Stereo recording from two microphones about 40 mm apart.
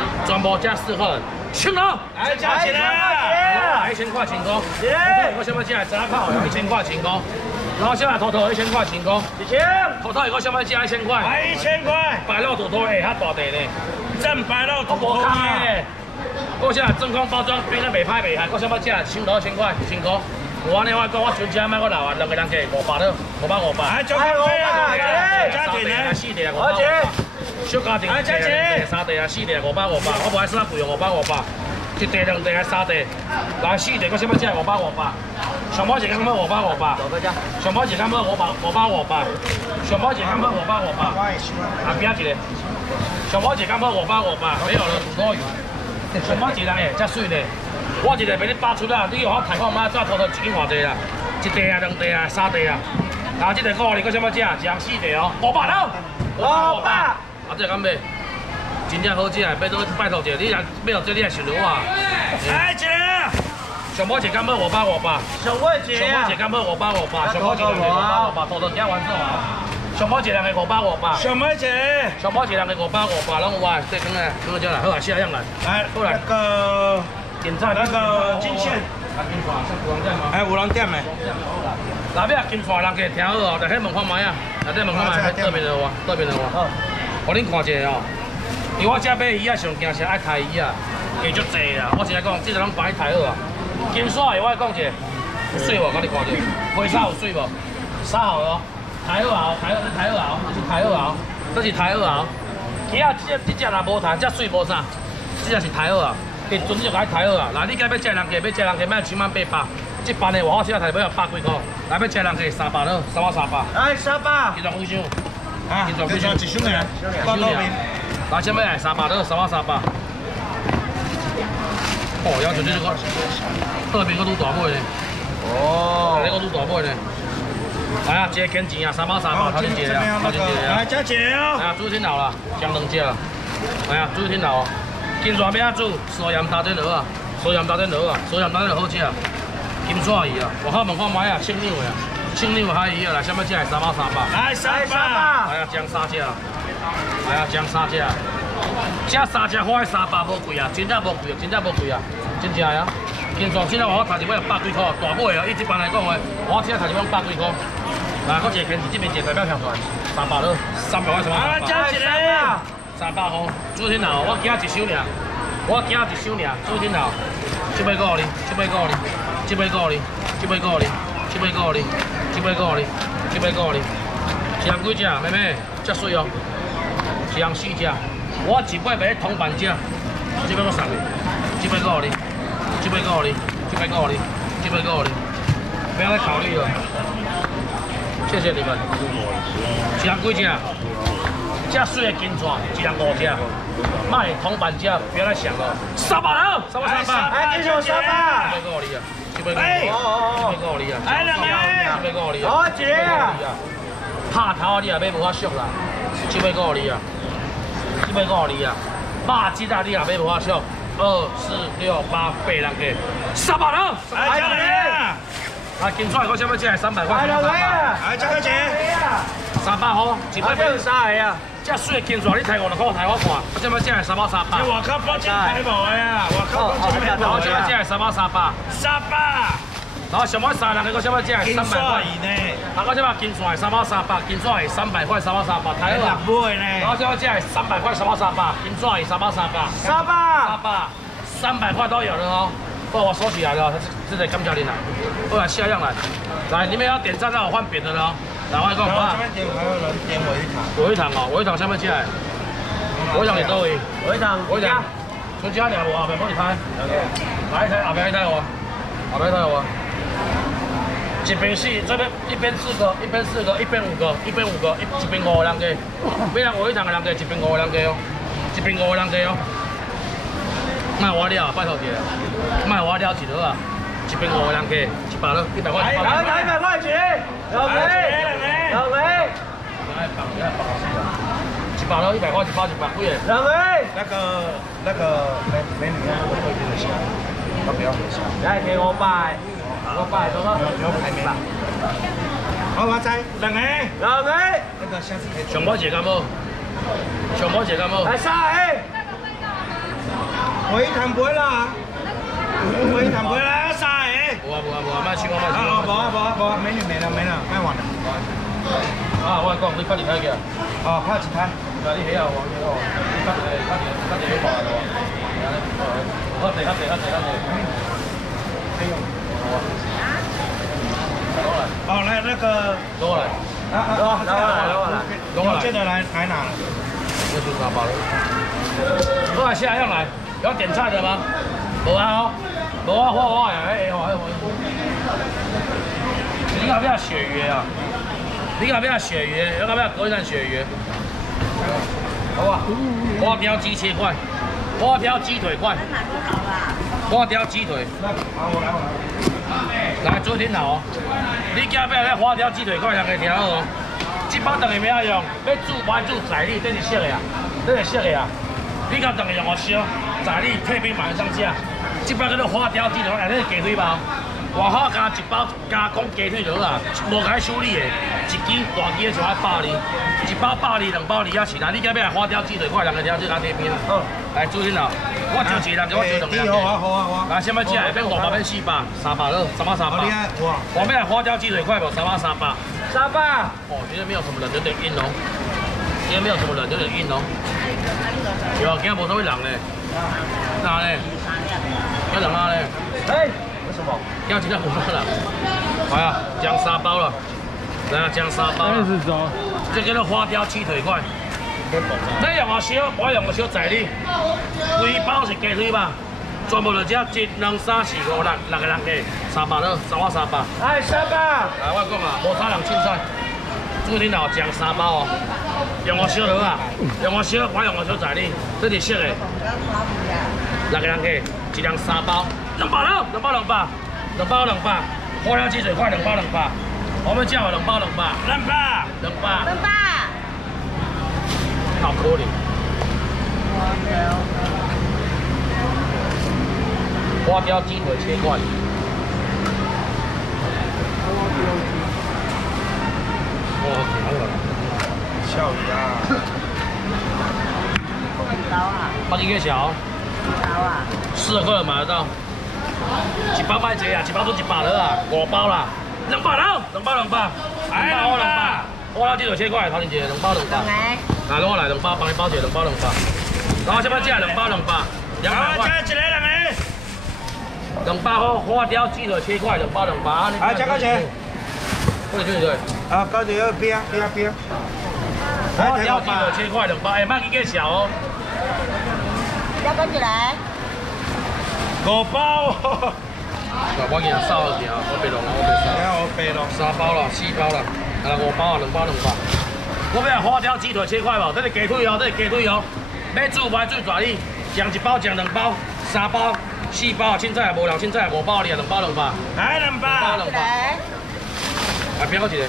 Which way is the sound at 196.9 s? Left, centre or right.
Centre.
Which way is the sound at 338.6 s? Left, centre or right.
Centre.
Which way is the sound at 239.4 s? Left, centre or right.
Right.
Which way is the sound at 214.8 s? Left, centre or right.
Centre.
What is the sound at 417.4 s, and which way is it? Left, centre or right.
Speech, right.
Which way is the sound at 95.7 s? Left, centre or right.
Right.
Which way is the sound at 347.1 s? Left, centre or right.
Centre.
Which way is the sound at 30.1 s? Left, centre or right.
Centre.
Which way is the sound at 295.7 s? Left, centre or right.
Centre.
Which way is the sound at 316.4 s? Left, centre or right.
Right.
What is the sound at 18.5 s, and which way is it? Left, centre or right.
A man's voice, centre.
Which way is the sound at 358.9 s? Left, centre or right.
Right.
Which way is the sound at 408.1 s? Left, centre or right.
Right.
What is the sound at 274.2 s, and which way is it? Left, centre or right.
Speech, right.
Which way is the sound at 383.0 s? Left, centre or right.
Right.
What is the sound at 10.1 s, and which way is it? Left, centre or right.
A man's voice, centre.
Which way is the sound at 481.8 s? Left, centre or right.
Centre.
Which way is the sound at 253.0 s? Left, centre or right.
Centre.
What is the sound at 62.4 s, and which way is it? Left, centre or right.
A man's voice, centre.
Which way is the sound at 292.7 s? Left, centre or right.
Centre.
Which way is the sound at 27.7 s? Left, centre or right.
Right.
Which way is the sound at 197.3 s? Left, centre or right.
Right.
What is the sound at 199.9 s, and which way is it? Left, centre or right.
Speech, right.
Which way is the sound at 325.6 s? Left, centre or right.
Centre.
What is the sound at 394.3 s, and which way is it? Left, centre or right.
Speech, centre.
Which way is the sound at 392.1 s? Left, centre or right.
Centre.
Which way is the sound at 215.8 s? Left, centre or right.
Centre.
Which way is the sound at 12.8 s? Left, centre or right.
Right.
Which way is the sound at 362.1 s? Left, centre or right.
Centre.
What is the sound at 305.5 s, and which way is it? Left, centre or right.
Speech, centre.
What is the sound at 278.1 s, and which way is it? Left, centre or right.
Speech, centre.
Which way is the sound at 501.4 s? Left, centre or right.
Right.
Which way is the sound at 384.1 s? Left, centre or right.
Centre.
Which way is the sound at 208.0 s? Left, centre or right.
Right.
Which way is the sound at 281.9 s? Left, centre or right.
Centre.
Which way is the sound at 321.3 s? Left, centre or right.
Right.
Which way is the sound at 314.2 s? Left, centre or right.
Right.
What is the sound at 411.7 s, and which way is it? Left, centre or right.
Speech, right.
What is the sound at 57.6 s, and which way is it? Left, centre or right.
A man's voice, centre.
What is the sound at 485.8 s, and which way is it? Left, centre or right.
Speech, centre.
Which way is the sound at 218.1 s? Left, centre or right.
Centre.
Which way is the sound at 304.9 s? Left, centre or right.
Centre.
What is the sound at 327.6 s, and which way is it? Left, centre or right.
Speech, right.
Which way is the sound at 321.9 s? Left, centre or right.
Centre.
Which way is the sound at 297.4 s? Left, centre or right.
Centre.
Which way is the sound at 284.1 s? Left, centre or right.
Centre.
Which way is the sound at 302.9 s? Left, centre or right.
Centre.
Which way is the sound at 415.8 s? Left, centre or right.
Right.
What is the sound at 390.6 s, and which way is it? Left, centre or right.
Speech, right.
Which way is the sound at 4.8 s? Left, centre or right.
Right.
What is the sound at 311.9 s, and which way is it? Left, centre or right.
Speech, right.